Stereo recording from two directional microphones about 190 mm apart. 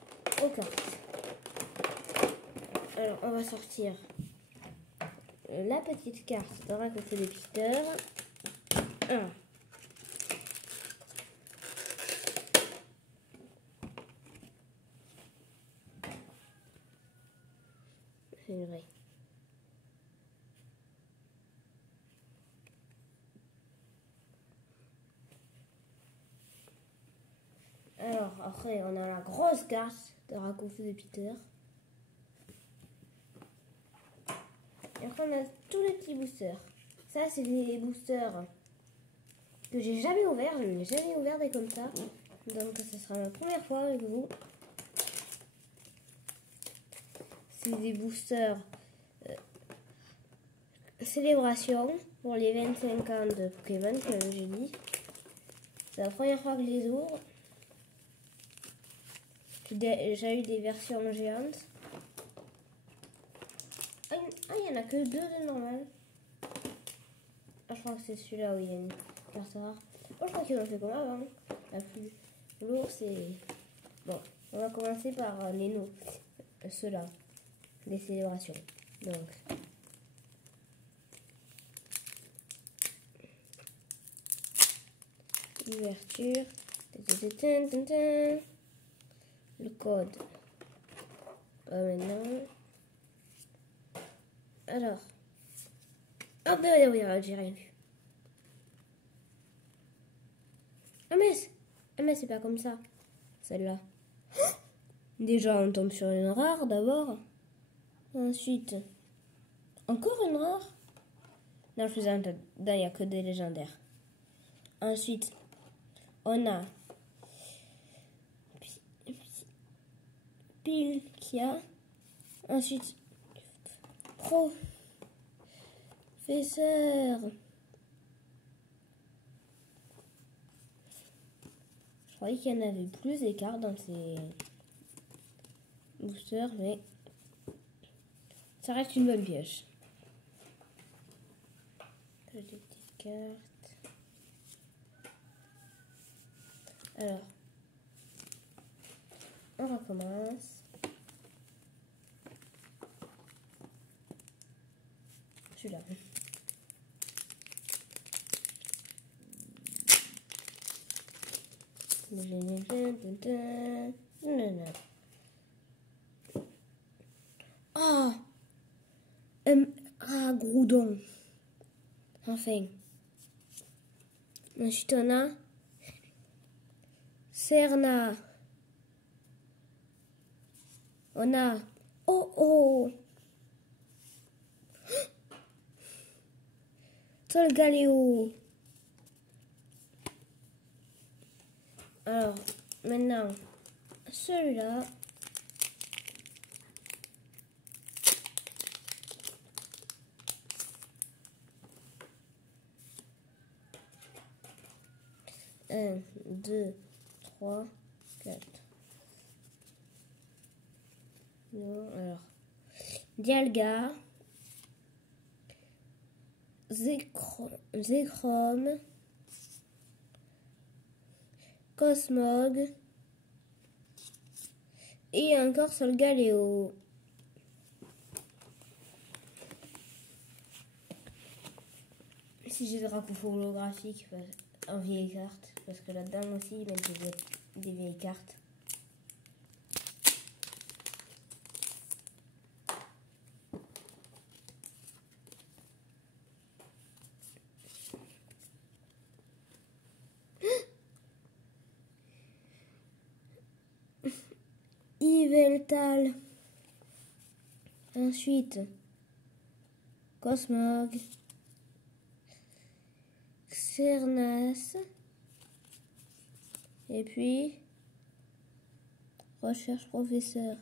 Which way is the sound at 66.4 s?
15° left (ahead or behind).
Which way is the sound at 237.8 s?
55° left (ahead or behind).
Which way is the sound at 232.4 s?
65° left (ahead or behind).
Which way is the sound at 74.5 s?
45° left (ahead or behind).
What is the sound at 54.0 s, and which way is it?
Speech, 10° left (ahead or behind).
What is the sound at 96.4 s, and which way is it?
A woman's voice, 55° left (ahead or behind).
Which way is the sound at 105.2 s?
45° left (ahead or behind).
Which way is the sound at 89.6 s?
45° left (ahead or behind).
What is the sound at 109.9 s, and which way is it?
A woman's voice, 35° left (ahead or behind).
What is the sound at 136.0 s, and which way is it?
Speech, 40° left (ahead or behind).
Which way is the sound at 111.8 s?
40° left (ahead or behind).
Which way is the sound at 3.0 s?
55° left (ahead or behind).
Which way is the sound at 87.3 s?
50° left (ahead or behind).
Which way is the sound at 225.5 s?
50° left (ahead or behind).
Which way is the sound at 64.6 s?
50° left (ahead or behind).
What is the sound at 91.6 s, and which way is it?
Speech, 55° left (ahead or behind).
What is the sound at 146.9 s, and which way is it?
Speech, 45° left (ahead or behind).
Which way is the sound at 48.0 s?
45° left (ahead or behind).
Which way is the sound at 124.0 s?
35° left (ahead or behind).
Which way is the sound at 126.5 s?
45° left (ahead or behind).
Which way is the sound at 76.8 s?
45° left (ahead or behind).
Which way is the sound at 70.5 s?
50° left (ahead or behind).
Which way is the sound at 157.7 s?
25° left (ahead or behind).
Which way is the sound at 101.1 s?
50° left (ahead or behind).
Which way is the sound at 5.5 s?
45° left (ahead or behind).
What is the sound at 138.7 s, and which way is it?
A woman's voice, 40° left (ahead or behind).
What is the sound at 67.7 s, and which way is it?
Speech, 45° left (ahead or behind).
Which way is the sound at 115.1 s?
35° left (ahead or behind).